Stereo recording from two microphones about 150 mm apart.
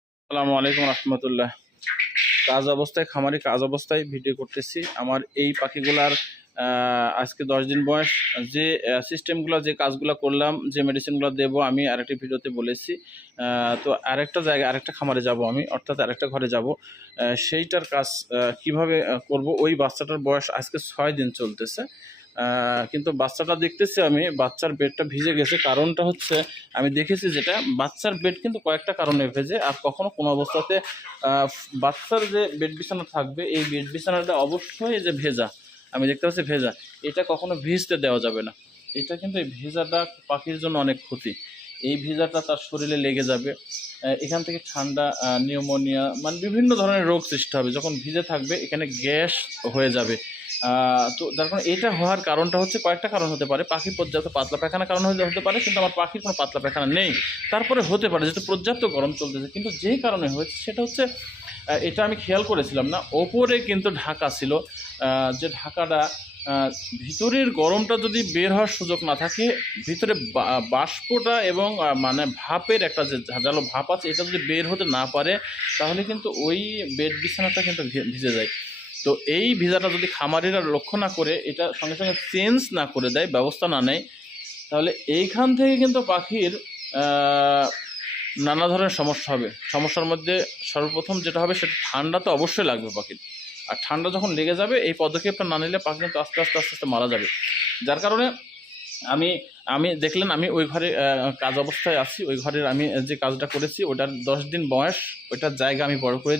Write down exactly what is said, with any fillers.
আসসালামু আলাইকুম রহমতুল্লাহ। কাজ অবস্থায় খামারি কাজ অবস্থায় ভিডিও করতেছি। আমার এই পাখিগুলার আজকে দশ দিন বয়স। যে সিস্টেমগুলো যে কাজগুলো করলাম, যে মেডিসিনগুলো দেবো আমি আরেকটি ভিডিওতে বলেছি। তো আরেকটা জায়গায় আরেকটা খামারে যাব আমি, অর্থাৎ আরেকটা ঘরে যাব, সেইটার কাজ কিভাবে করব। ওই বাচ্চাটার বয়স আজকে ছয় দিন চলতেছে, কিন্তু বাচ্চাটা দেখতেছি আমি বাচ্চার বেডটা ভিজে গেছে। কারণটা হচ্ছে আমি দেখেছি যেটা বাচ্চার বেড কিন্তু কয়েকটা কারণে ভেজে, আর কখনো কোনো অবস্থাতে বাচ্চার যে বেড বিছানা থাকবে এই বেড বিছানাটা অবশ্যই যে ভেজা, আমি দেখতে পাচ্ছি ভেজা, এটা কখনো ভিজতে দেওয়া যাবে না। এটা কিন্তু এই ভেজাটা পাখির জন্য অনেক ক্ষতি। এই ভেজাটা তার শরীরে লেগে যাবে, এখান থেকে ঠান্ডা, নিউমোনিয়া, মানে বিভিন্ন ধরনের রোগ সৃষ্টি হবে। যখন ভিজে থাকবে এখানে গ্যাস হয়ে যাবে। তো যার কারণে এটা হওয়ার কারণটা হচ্ছে কয়েকটা কারণ হতে পারে। পাখির পর্যাপ্ত পাতলা পায়খানা কারণ হতে পারে, কিন্তু আমার পাখির কোনো পাতলা পায়খানা নেই। তারপরে হতে পারে যেহেতু পর্যাপ্ত গরম চলতেছে, কিন্তু যেই কারণে হয়েছে সেটা হচ্ছে এটা আমি খেয়াল করেছিলাম না। ওপরে কিন্তু ঢাকা ছিল, যে ঢাকাটা ভিতরের গরমটা যদি বের হওয়ার সুযোগ না থাকে, ভিতরে বাষ্পটা এবং মানে ভাপের একটা যে ঝাঁঝালো ভাপ আছে, এটা যদি বের হতে না পারে তাহলে কিন্তু ওই বেড বিছানাটা কিন্তু ভিজে যায়। তো এই ভিজাটা যদি খামারিরা লক্ষ্য না করে, এটা সঙ্গে সঙ্গে চেঞ্জ না করে দেয়, ব্যবস্থা না নেয়, তাহলে এইখান থেকে কিন্তু পাখির নানা ধরনের সমস্যা হবে। সমস্যার মধ্যে সর্বপ্রথম যেটা হবে সেটা ঠান্ডা তো অবশ্যই লাগবে পাখির, আর ঠান্ডা যখন লেগে যাবে এই পদক্ষেপটা না নিলে পাখি কিন্তু আস্তে আস্তে আস্তে আস্তে মারা যাবে। যার কারণে আমি আমি দেখলেন আমি ওই ঘরে কাজ অবস্থায় আছি, ওই ঘরের আমি যে কাজটা করেছি ওটার দশ দিন বয়স, ওইটার জায়গা আমি বড় করে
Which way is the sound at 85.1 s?
5° right (ahead or behind).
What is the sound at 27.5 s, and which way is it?
Speech, centre (ahead or behind).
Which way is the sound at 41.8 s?
Centre (ahead or behind).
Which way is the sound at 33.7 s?
Centre (ahead or behind).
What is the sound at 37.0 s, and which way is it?
Speech, centre (ahead or behind).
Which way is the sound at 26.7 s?
20° right (ahead or behind).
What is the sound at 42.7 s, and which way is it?
A man's voice, 5° right (ahead or behind).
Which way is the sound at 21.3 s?
20° right (ahead or behind).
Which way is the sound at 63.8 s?
5° right (ahead or behind).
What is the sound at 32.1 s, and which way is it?
Speech, 5° right (ahead or behind).